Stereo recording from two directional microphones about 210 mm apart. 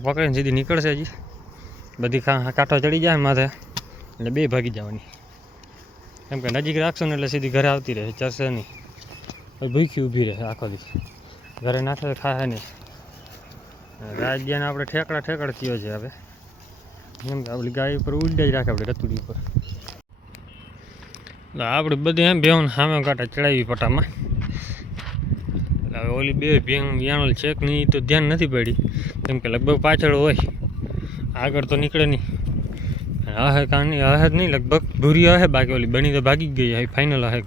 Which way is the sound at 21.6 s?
5° right (ahead or behind).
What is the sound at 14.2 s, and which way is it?
Speech, 10° left (ahead or behind).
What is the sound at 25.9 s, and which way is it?
Speech, 5° right (ahead or behind).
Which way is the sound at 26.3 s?
10° right (ahead or behind).